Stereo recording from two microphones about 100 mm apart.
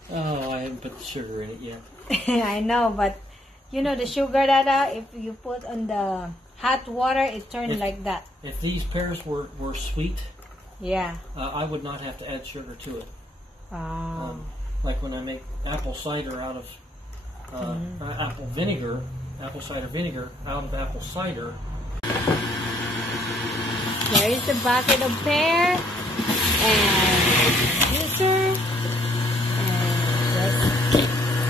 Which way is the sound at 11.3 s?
60° right (ahead or behind).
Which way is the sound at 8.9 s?
55° right (ahead or behind).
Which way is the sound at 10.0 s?
75° right (ahead or behind).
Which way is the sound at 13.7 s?
Centre (ahead or behind).